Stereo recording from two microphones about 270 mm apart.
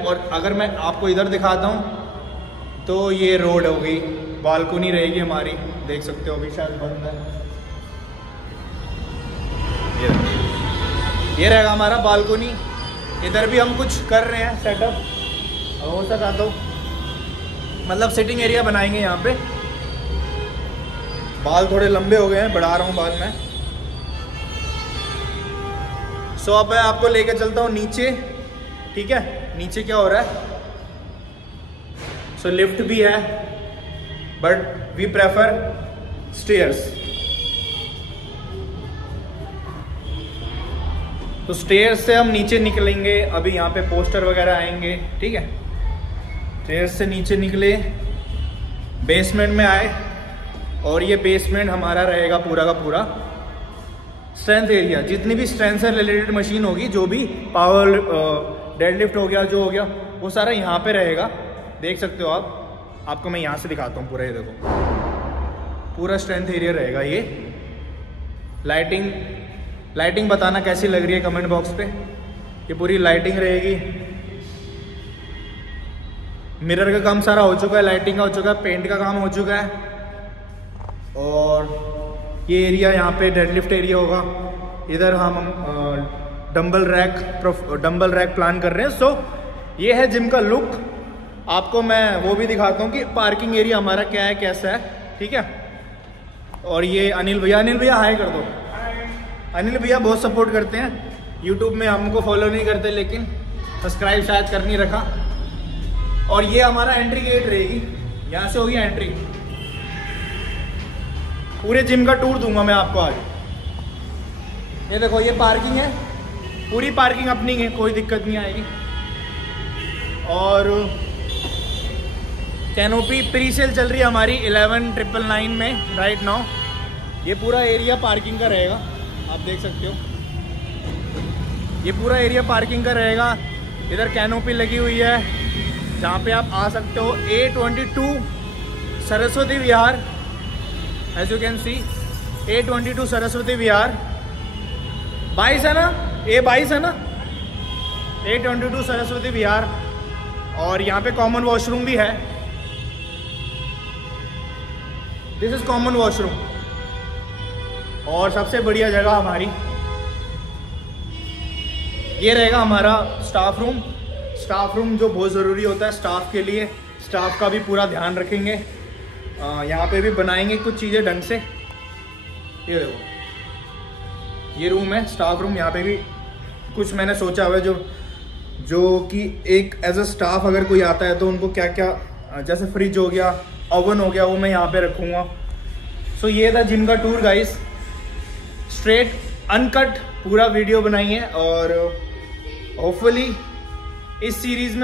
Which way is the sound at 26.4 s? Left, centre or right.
Centre.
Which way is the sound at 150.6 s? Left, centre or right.
Centre.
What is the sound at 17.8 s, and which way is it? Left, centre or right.
A man's voice, centre.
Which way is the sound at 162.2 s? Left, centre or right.
Centre.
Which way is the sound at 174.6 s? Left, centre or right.
Centre.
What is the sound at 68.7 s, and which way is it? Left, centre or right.
A man's voice, centre.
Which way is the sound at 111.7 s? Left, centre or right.
Centre.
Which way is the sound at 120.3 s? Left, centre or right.
Centre.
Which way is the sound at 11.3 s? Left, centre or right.
Centre.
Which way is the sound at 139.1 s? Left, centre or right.
Centre.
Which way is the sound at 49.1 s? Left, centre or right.
Centre.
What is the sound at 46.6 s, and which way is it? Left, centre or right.
A man's voice, centre.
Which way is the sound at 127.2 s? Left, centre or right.
Centre.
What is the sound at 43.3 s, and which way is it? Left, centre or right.
A man's voice, centre.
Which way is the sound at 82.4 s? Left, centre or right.
Centre.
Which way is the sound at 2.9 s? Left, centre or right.
Centre.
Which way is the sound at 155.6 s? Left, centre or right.
Centre.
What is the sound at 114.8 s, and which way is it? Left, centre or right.
Speech, centre.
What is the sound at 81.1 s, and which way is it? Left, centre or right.
Mantra, centre.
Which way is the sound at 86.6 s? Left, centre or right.
Centre.